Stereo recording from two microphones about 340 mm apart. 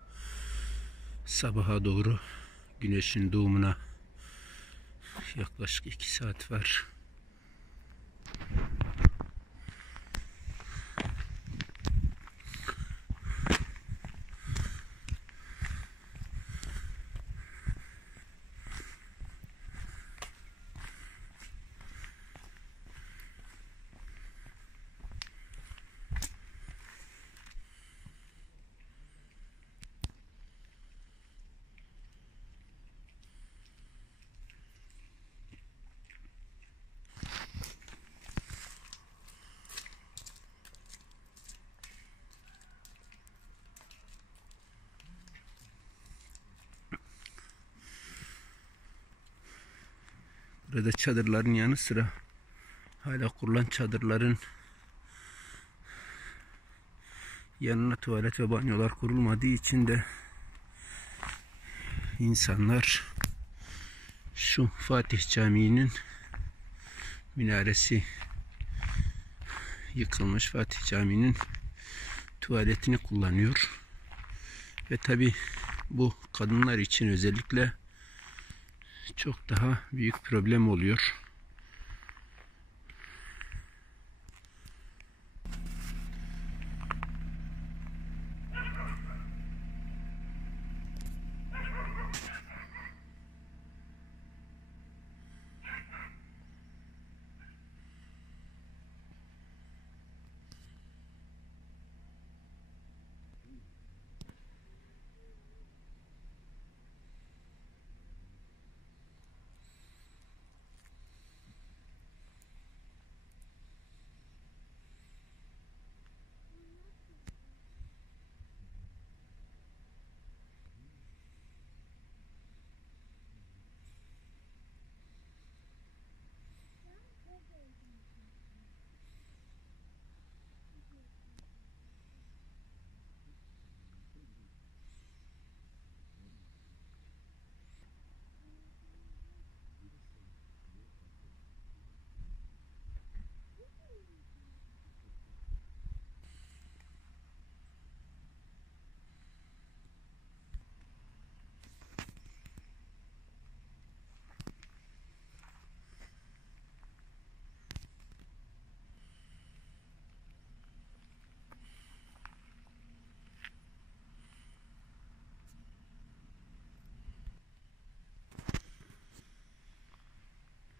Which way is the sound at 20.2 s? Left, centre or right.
Centre.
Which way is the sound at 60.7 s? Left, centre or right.
Centre.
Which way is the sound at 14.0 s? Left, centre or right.
Centre.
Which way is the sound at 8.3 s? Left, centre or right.
Right.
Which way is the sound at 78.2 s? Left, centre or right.
Centre.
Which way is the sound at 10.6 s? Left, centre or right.
Centre.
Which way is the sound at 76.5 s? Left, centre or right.
Centre.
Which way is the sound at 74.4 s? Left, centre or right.
Centre.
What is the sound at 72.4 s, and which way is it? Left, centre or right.
Speech, centre.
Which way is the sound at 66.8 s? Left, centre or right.
Centre.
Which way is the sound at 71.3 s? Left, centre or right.
Centre.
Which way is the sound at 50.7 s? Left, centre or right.
Centre.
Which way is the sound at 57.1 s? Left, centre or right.
Centre.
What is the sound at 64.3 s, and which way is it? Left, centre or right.
Speech, centre.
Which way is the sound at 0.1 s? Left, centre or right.
Centre.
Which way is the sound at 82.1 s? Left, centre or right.
Centre.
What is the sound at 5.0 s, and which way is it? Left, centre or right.
Speech, centre.